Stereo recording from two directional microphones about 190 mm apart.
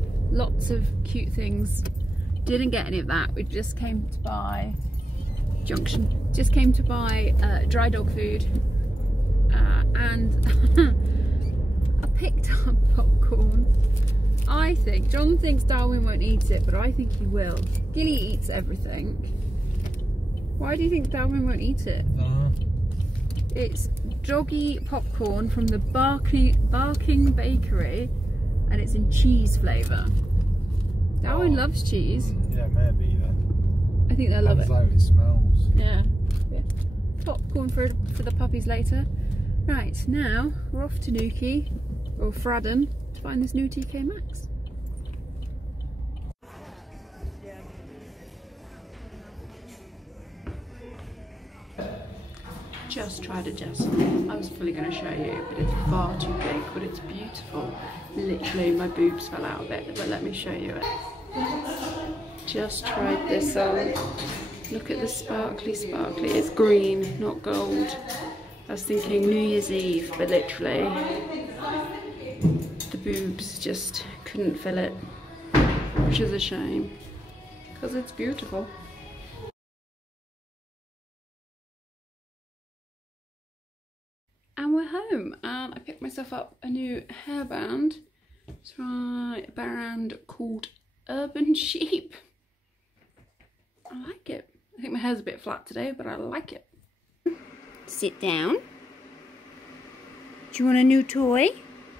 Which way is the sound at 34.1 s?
15° right (ahead or behind).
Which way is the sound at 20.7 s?
15° right (ahead or behind).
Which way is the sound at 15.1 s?
15° right (ahead or behind).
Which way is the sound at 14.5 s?
Centre (ahead or behind).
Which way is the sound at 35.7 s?
25° right (ahead or behind).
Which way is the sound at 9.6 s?
Centre (ahead or behind).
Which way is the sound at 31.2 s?
20° right (ahead or behind).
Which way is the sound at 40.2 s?
5° right (ahead or behind).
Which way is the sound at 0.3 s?
5° right (ahead or behind).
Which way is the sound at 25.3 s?
10° right (ahead or behind).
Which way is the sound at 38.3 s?
10° right (ahead or behind).